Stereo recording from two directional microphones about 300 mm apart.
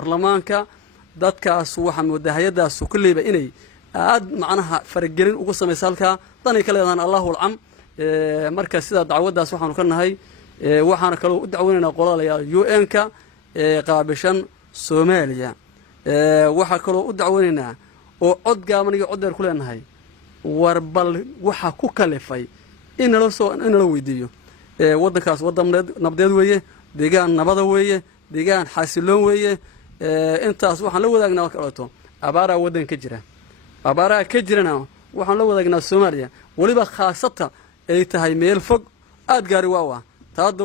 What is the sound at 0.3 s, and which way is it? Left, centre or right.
Speech, centre.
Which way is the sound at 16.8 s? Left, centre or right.
Centre.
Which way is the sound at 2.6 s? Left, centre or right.
Centre.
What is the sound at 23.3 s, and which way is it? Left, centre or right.
A man's voice, centre.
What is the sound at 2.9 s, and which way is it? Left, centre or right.
Speech, centre.